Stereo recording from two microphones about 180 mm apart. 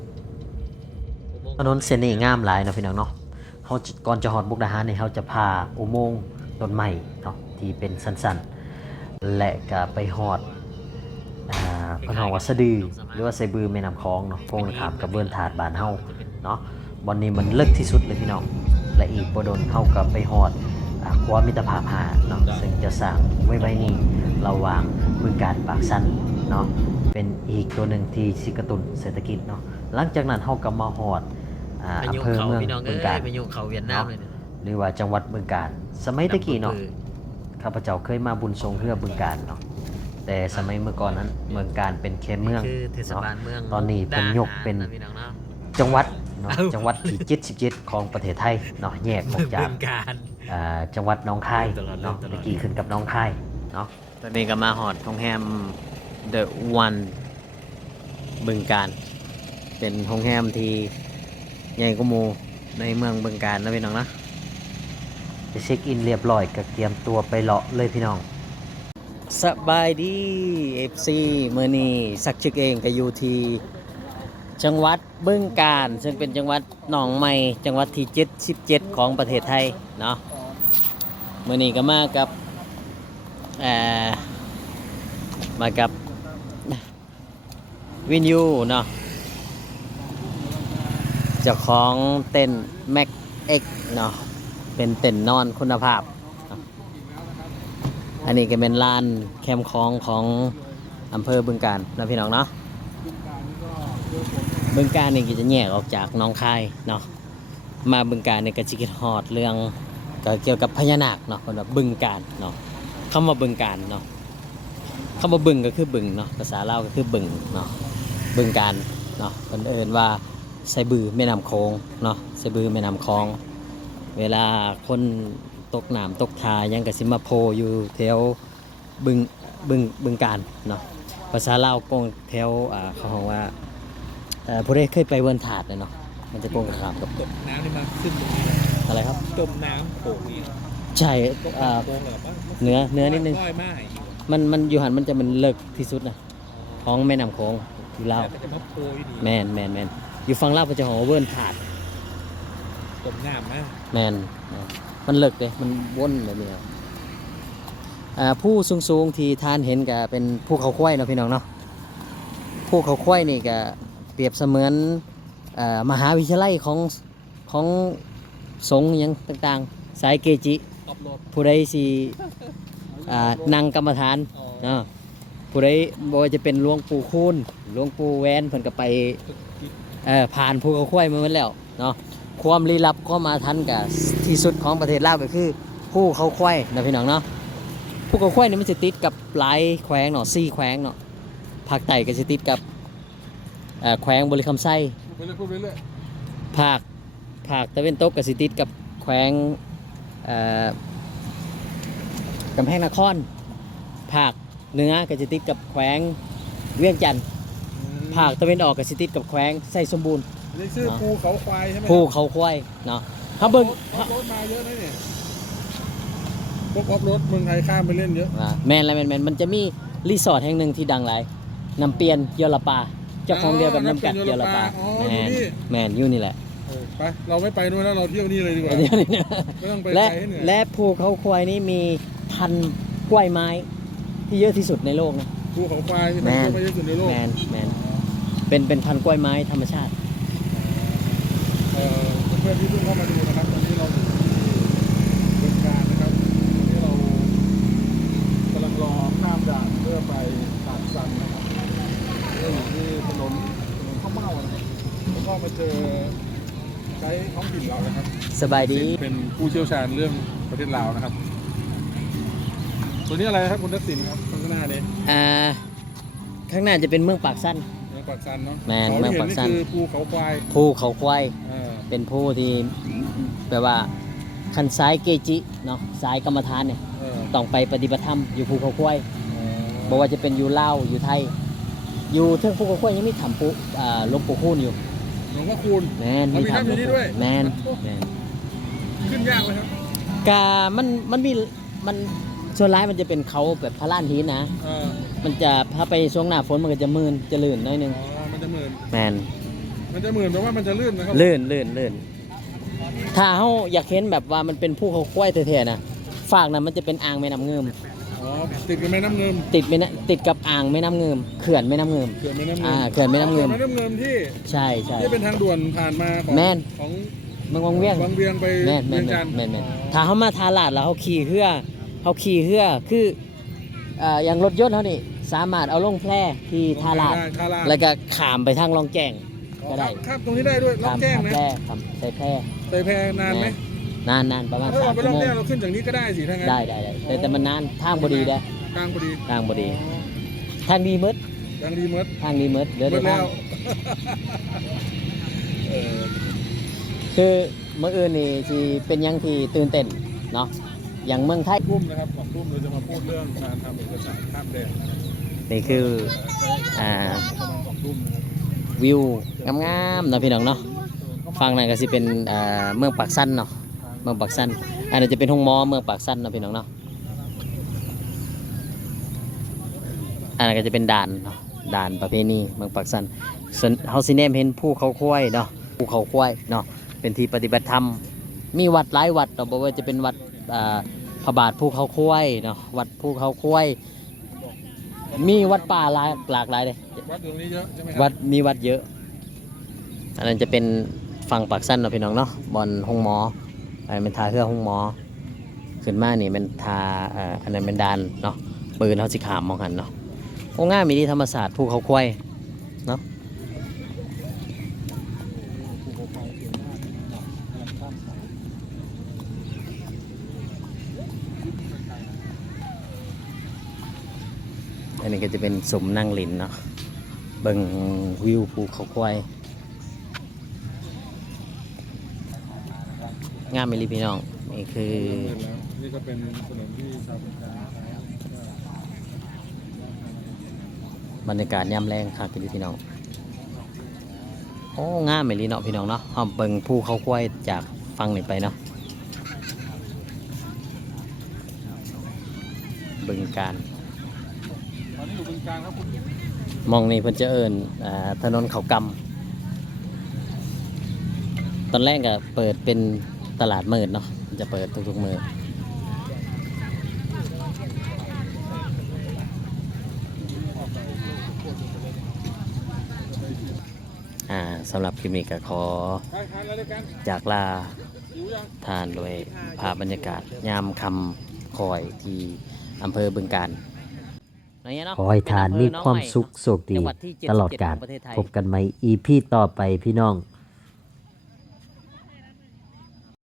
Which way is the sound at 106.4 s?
45° left (ahead or behind).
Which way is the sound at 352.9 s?
55° left (ahead or behind).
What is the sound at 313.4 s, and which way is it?
Speech, 60° left (ahead or behind).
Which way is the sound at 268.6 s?
25° left (ahead or behind).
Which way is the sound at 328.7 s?
50° left (ahead or behind).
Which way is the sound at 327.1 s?
60° left (ahead or behind).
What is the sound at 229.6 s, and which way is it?
Speech, 65° left (ahead or behind).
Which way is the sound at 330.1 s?
55° left (ahead or behind).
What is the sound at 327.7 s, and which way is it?
Speech, 30° left (ahead or behind).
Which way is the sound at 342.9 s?
60° left (ahead or behind).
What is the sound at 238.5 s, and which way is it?
Speech, 45° left (ahead or behind).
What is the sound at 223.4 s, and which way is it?
Speech, 75° left (ahead or behind).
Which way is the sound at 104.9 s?
35° left (ahead or behind).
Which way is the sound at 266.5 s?
55° left (ahead or behind).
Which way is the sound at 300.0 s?
60° left (ahead or behind).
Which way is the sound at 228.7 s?
30° left (ahead or behind).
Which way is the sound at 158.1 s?
25° left (ahead or behind).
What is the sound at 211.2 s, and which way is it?
Speech, 55° left (ahead or behind).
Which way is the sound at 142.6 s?
35° left (ahead or behind).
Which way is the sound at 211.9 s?
30° left (ahead or behind).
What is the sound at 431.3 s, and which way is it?
Speech, 20° left (ahead or behind).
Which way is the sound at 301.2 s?
10° left (ahead or behind).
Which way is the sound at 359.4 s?
20° left (ahead or behind).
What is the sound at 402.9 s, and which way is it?
Speech, 20° left (ahead or behind).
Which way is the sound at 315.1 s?
55° left (ahead or behind).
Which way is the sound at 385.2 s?
30° left (ahead or behind).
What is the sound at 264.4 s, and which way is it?
Speech, 40° left (ahead or behind).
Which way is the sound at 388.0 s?
35° left (ahead or behind).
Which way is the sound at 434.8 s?
5° left (ahead or behind).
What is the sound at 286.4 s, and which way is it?
Speech, 70° left (ahead or behind).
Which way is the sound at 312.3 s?
50° left (ahead or behind).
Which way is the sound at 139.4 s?
70° left (ahead or behind).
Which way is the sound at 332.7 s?
55° left (ahead or behind).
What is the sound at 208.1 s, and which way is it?
Speech, 35° left (ahead or behind).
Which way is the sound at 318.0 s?
60° left (ahead or behind).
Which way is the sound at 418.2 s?
35° left (ahead or behind).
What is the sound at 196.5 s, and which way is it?
Speech, 35° left (ahead or behind).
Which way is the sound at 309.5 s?
35° left (ahead or behind).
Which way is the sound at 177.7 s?
40° left (ahead or behind).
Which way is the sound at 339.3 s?
40° left (ahead or behind).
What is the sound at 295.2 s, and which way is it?
Speech, 35° left (ahead or behind).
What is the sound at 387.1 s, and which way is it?
Speech, 75° left (ahead or behind).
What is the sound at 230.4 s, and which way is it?
Speech, 40° left (ahead or behind).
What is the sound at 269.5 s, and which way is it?
Speech, 65° left (ahead or behind).